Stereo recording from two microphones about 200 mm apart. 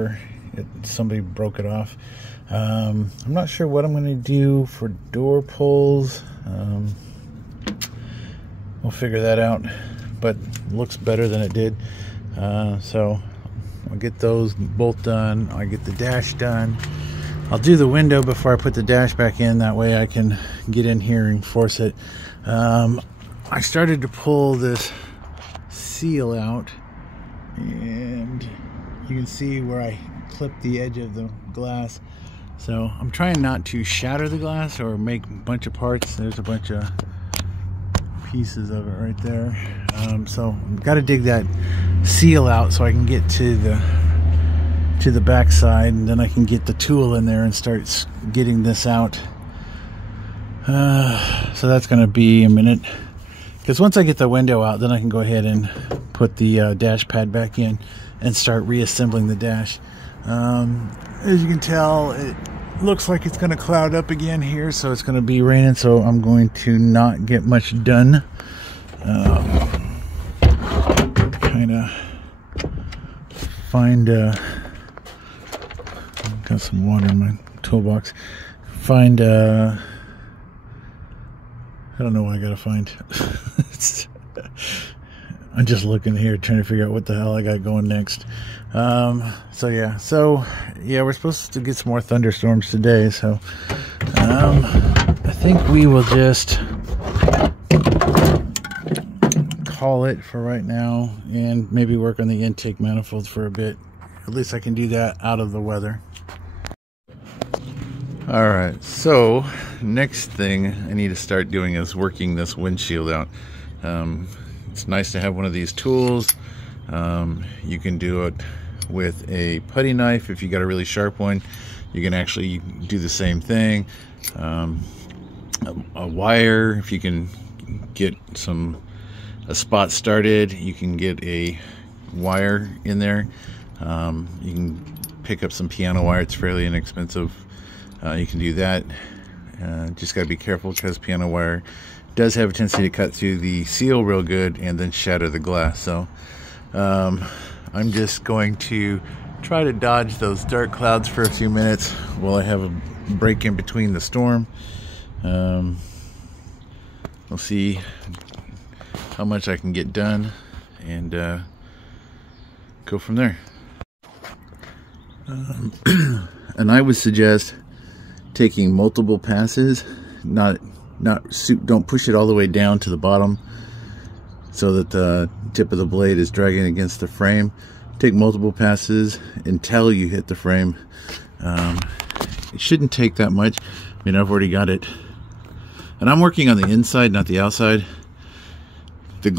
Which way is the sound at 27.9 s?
25° left (ahead or behind).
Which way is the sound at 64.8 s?
25° right (ahead or behind).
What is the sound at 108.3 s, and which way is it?
Speech, 10° left (ahead or behind).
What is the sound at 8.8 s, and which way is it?
Speech, 10° right (ahead or behind).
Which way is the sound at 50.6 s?
25° right (ahead or behind).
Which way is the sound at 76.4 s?
25° right (ahead or behind).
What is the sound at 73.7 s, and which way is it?
Speech, 15° right (ahead or behind).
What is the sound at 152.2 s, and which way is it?
Speech, 25° left (ahead or behind).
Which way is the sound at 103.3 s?
20° right (ahead or behind).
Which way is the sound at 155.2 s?
30° left (ahead or behind).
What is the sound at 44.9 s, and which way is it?
Speech, 10° right (ahead or behind).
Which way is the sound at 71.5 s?
40° right (ahead or behind).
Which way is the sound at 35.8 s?
25° left (ahead or behind).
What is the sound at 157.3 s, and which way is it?
Speech, centre (ahead or behind).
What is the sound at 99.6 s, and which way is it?
Speech, 10° right (ahead or behind).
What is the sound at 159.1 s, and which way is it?
Speech, 5° left (ahead or behind).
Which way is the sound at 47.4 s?
20° right (ahead or behind).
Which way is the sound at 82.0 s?
25° right (ahead or behind).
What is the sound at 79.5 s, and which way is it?
Speech, 15° right (ahead or behind).